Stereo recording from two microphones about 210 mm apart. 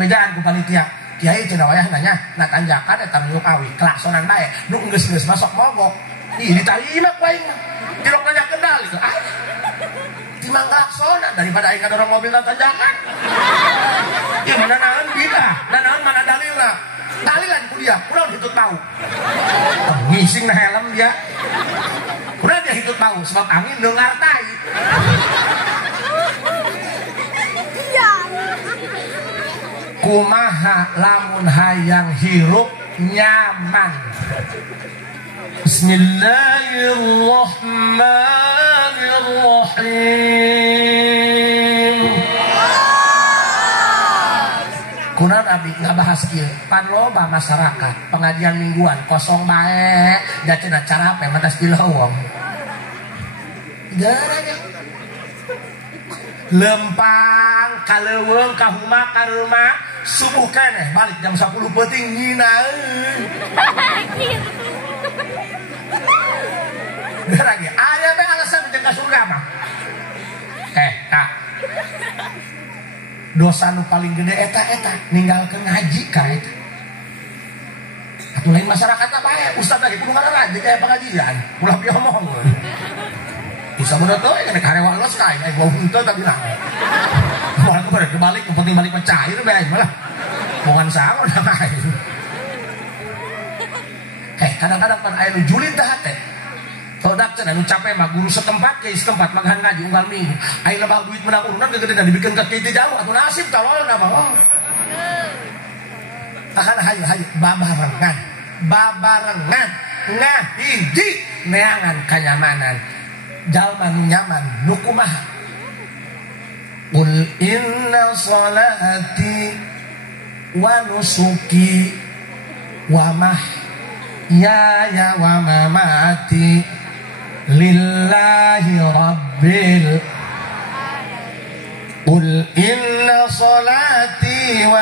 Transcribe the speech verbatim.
Pegang ku panitia kiai cenah wayah nanya na tanjakan eta nu awi kelaksonan bae nu geus-geus masuk mogok ih ditarima ku aing tilok nanya kendali ah timang kelaksonan daripada aing ngadorong mobil na tanjakan ieu mana naon bidah naon mana dalilna dalilan ku dia kunaon hitut tahu ngising na helm dia kunaon dia hitut tahu sebab angin nu ngartai kumaha lamun hayang hirup nyaman. Bismillahirrahmanirrahim. Kunaon abdi ngabahas ieu pan loba masyarakat pengajian mingguan kosong bae da cenah carape matas dilawong garanya lempang kaleuweung ka huma ka rumah subuh keneh balik jam sepuluh peuting nyinaeun lagi aya bae alasan jeung ka surga mah eh tak dosa nu paling gede eta-eta ninggalkeun ngaji ka eta atuh lain masyarakat bae ustaz lagi kudu ngaralan jeung aya pengajian ulah diomongkeun bisa bener tuh ya kena karyawan lo sekali eh bau henteu tadi nah malah kebalik kebalik penting balik mencair bae malah bukan sama udah main eh kadang-kadang kan aya nu julid tah teh todak cenah nu capek mah guru setempat kiai setempat magahan ngaji unggal minggu aya lebah duit menang urunan gegedean dibikeun ka kiai teh jauh atuh nasib tololna mah oh tahan hayu hayu babarengan babarengan ngahiji neangan kanyamanan jalma nyaman nu kumaha qul inna salati wa nusuki wa mahyaya wa mamati lillahi rabbil qul inna salati wa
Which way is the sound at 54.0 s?
45° left (ahead or behind).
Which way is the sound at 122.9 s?
50° left (ahead or behind).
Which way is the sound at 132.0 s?
45° left (ahead or behind).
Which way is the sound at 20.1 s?
45° left (ahead or behind).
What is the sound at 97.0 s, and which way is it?
A man's voice, 45° left (ahead or behind).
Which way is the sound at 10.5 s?
45° left (ahead or behind).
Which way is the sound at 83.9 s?
45° left (ahead or behind).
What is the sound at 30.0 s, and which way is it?
A man's voice, 45° left (ahead or behind).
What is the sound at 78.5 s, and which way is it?
A man's voice, 50° left (ahead or behind).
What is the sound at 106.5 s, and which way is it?
A man's voice, 50° left (ahead or behind).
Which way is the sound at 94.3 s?
45° left (ahead or behind).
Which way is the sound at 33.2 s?
50° left (ahead or behind).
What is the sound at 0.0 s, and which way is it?
A man's voice, 45° left (ahead or behind).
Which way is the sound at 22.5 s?
50° left (ahead or behind).